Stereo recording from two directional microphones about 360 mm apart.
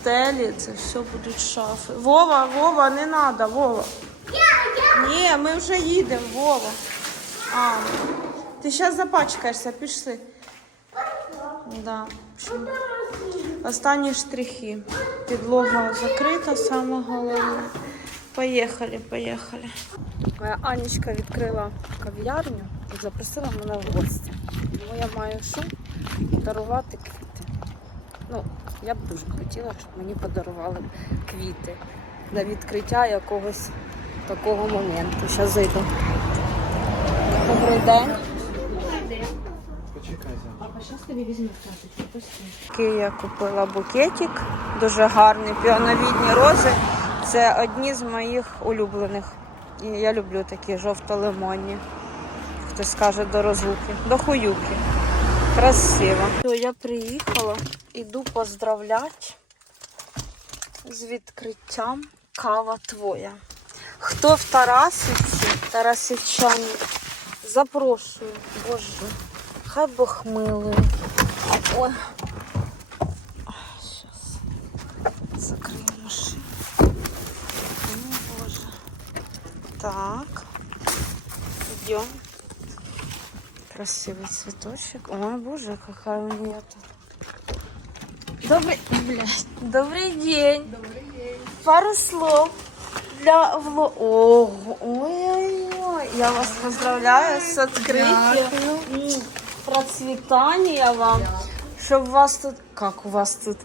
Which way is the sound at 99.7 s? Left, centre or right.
Centre.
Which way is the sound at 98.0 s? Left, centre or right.
Right.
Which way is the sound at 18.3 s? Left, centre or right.
Centre.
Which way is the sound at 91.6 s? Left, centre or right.
Centre.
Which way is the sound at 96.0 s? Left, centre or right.
Centre.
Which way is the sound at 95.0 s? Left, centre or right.
Centre.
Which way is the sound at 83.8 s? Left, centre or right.
Centre.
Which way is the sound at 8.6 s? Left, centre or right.
Centre.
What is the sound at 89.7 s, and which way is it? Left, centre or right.
Speech, centre.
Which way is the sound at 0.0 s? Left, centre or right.
Centre.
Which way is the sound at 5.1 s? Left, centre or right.
Right.